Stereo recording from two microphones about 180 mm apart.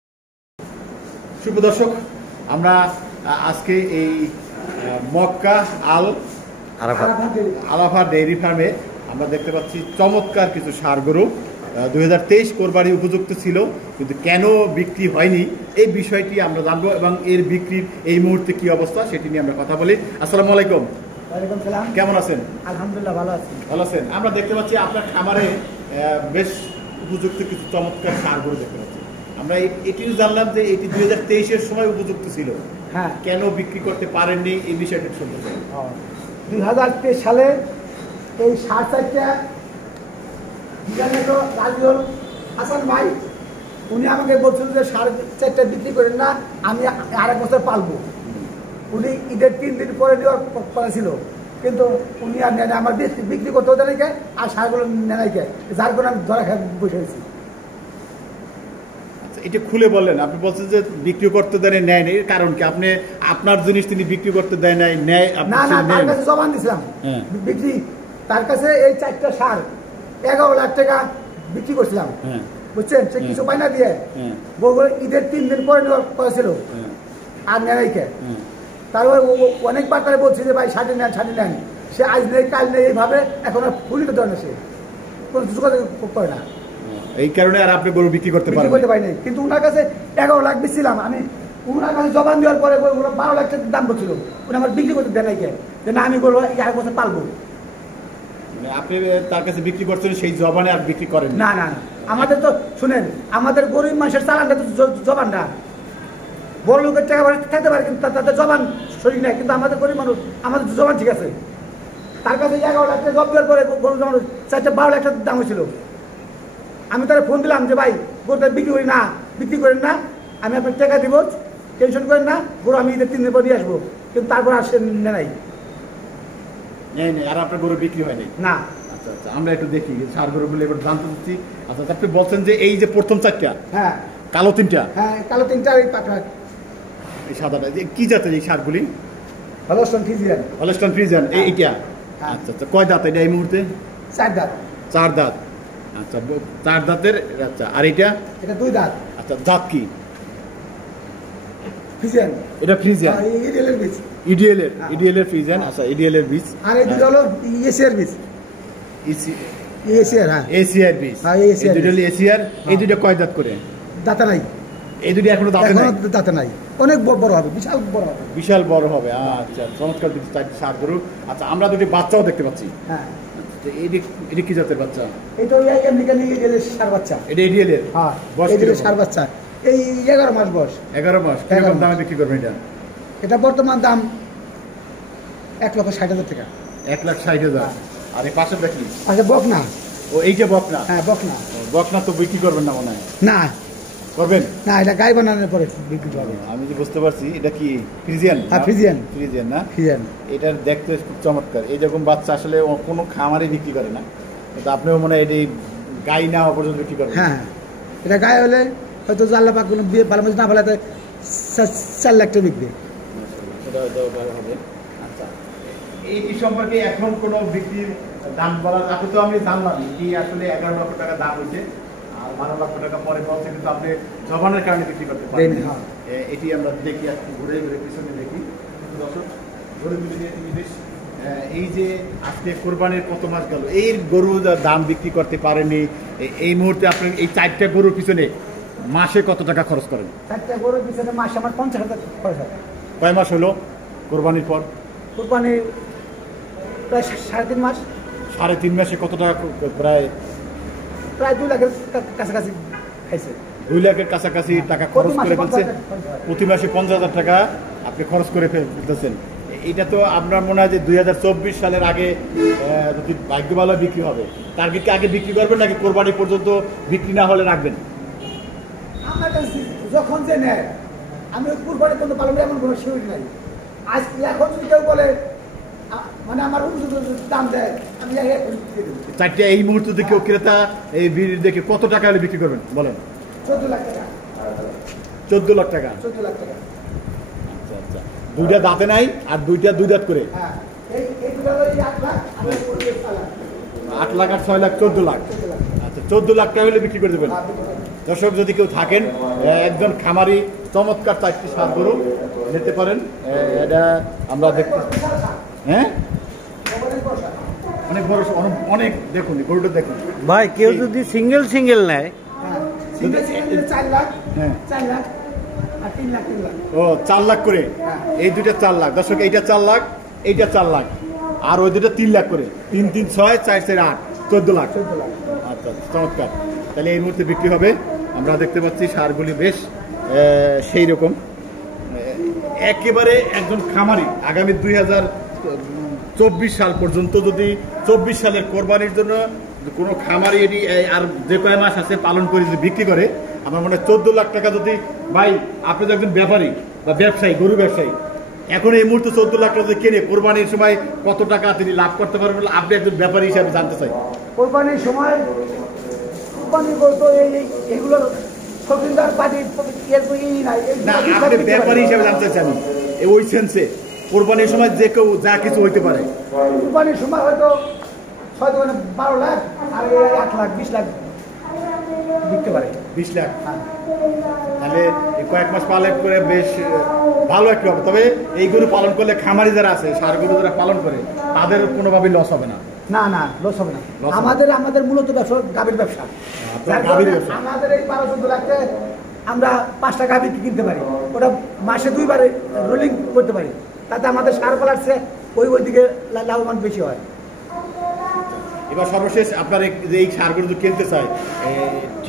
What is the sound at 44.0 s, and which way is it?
A man's voice, 45° right (ahead or behind).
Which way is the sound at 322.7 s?
40° right (ahead or behind).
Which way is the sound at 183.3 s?
70° left (ahead or behind).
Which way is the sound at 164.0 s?
75° left (ahead or behind).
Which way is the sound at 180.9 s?
65° right (ahead or behind).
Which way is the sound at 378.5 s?
50° right (ahead or behind).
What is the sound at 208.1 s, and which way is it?
Speech, 65° left (ahead or behind).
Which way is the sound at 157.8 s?
70° left (ahead or behind).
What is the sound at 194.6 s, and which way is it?
A man's voice, 55° left (ahead or behind).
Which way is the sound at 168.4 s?
45° right (ahead or behind).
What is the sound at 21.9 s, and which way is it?
A man's voice, 50° right (ahead or behind).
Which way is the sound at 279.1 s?
60° right (ahead or behind).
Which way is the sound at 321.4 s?
30° right (ahead or behind).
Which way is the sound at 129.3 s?
70° right (ahead or behind).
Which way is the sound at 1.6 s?
55° right (ahead or behind).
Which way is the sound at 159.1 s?
45° right (ahead or behind).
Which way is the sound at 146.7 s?
75° right (ahead or behind).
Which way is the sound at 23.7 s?
40° right (ahead or behind).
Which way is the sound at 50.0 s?
15° right (ahead or behind).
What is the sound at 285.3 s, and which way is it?
A man's voice, 50° right (ahead or behind).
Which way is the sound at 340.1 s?
85° right.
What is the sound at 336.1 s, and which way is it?
A man's voice, 80° right.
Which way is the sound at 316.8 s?
45° right (ahead or behind).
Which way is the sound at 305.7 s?
50° right (ahead or behind).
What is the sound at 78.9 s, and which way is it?
A man's voice, 20° right (ahead or behind).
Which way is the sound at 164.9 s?
55° right (ahead or behind).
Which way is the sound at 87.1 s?
40° right (ahead or behind).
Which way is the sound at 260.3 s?
50° right (ahead or behind).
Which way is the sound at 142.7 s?
50° right (ahead or behind).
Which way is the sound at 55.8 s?
20° right (ahead or behind).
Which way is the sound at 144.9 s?
45° right (ahead or behind).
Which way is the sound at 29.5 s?
45° right (ahead or behind).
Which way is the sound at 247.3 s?
Centre (ahead or behind).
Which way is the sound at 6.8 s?
Centre (ahead or behind).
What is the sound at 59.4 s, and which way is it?
A man's voice, 50° right (ahead or behind).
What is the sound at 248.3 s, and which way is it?
A man's voice, 40° right (ahead or behind).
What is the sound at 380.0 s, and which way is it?
A man's voice, 75° right (ahead or behind).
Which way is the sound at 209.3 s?
55° left (ahead or behind).